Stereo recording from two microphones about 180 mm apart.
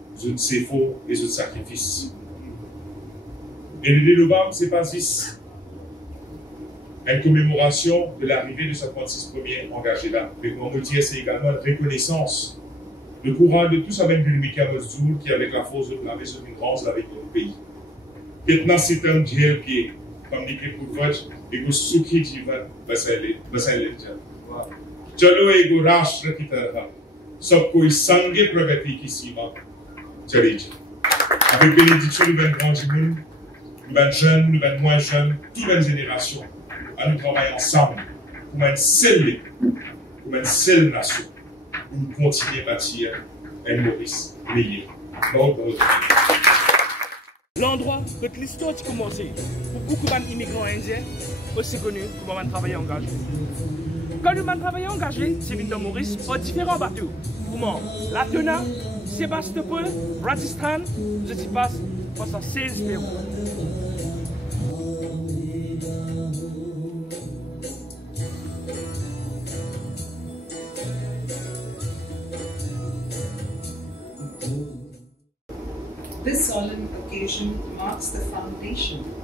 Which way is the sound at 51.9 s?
5° right (ahead or behind).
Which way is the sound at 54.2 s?
10° left (ahead or behind).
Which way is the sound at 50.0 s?
40° left (ahead or behind).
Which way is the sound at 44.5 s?
15° left (ahead or behind).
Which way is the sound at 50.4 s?
60° left (ahead or behind).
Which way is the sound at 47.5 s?
50° left (ahead or behind).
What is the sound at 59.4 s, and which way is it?
A woman's voice, 10° right (ahead or behind).